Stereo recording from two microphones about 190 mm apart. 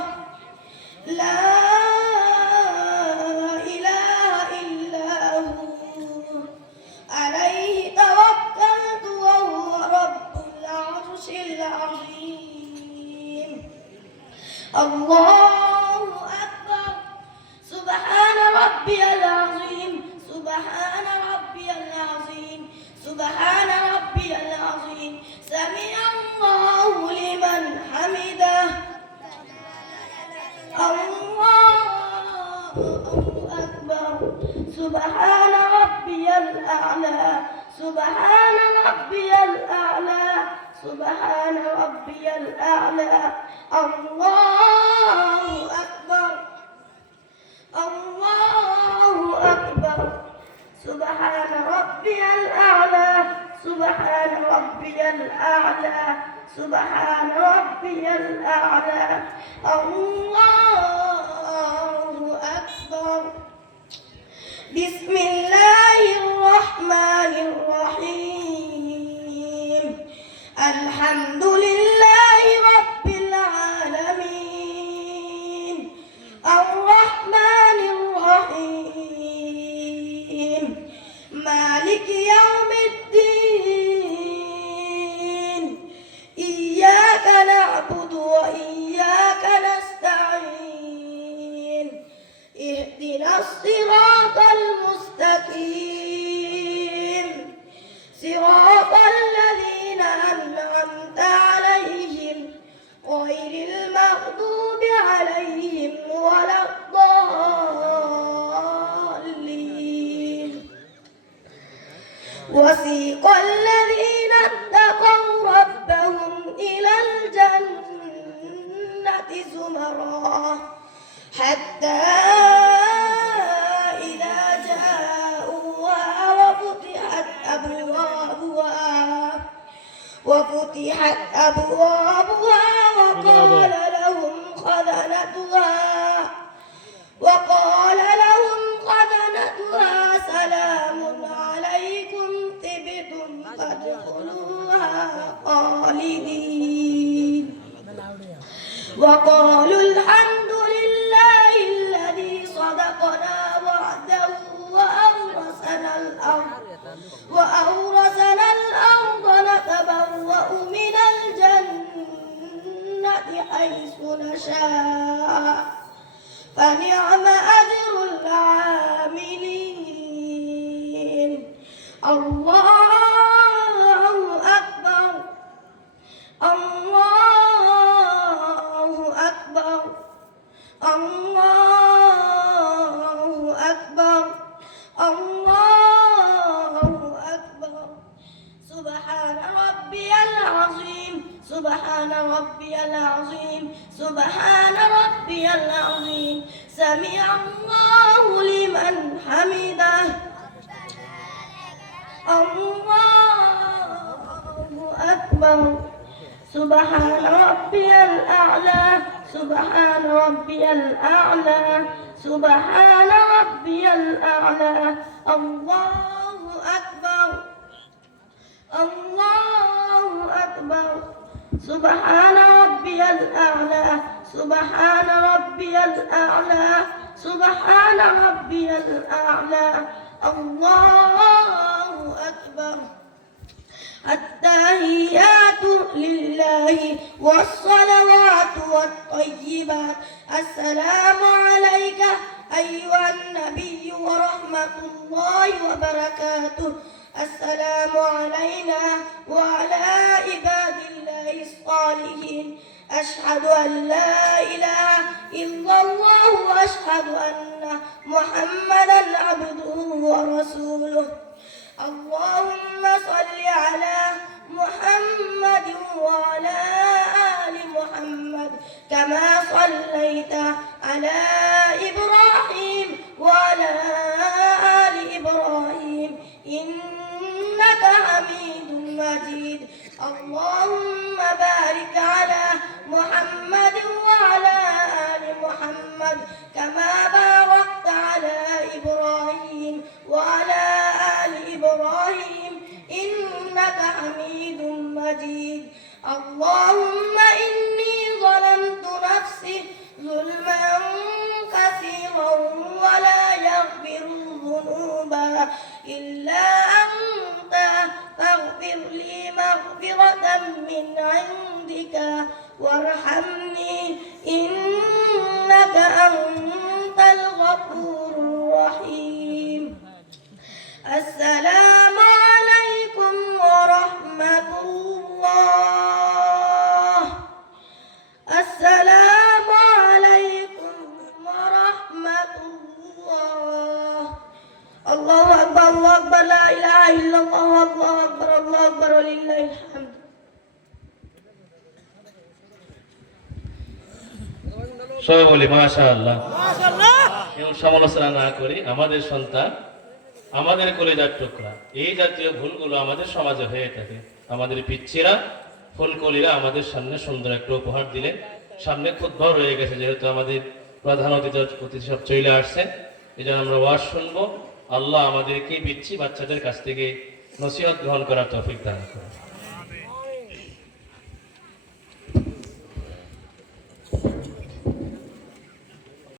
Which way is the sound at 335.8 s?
65° right (ahead or behind).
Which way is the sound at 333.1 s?
60° right (ahead or behind).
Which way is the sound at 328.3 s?
60° right (ahead or behind).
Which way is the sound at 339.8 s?
60° right (ahead or behind).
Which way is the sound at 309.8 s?
60° right (ahead or behind).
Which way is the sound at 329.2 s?
60° right (ahead or behind).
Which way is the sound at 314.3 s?
60° right (ahead or behind).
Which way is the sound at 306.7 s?
65° right (ahead or behind).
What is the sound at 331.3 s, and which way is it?
Music, 60° right (ahead or behind).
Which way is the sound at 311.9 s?
60° right (ahead or behind).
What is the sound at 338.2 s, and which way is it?
A man's voice, 60° right (ahead or behind).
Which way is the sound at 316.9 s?
65° right (ahead or behind).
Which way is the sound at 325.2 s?
60° right (ahead or behind).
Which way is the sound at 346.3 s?
40° right (ahead or behind).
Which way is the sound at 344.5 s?
60° right (ahead or behind).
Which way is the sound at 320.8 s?
60° right (ahead or behind).